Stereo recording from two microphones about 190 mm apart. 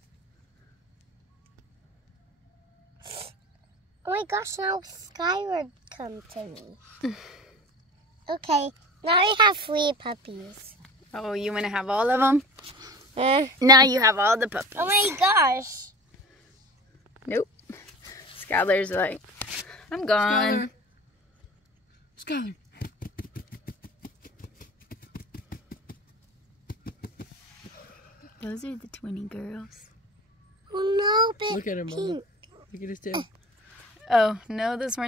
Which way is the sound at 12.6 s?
20° right (ahead or behind).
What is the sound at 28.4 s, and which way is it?
A woman's voice, 5° left (ahead or behind).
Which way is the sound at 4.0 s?
15° right (ahead or behind).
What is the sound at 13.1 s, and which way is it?
Speech, 30° right (ahead or behind).